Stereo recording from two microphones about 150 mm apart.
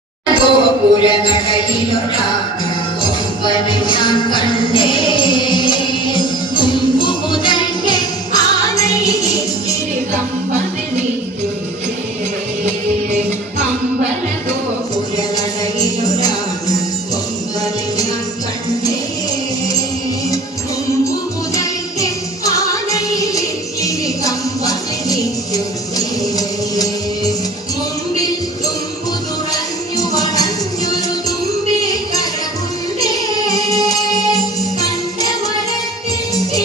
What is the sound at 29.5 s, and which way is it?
Music, 25° left (ahead or behind).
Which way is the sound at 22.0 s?
20° left (ahead or behind).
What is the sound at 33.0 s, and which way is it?
Music, 25° left (ahead or behind).